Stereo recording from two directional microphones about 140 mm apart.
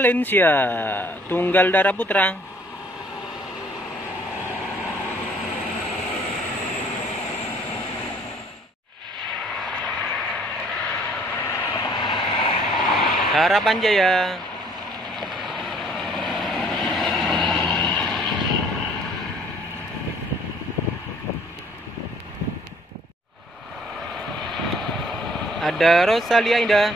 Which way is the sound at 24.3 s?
Centre (ahead or behind).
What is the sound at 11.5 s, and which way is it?
Vehicle, 25° left (ahead or behind).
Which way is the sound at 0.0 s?
15° left (ahead or behind).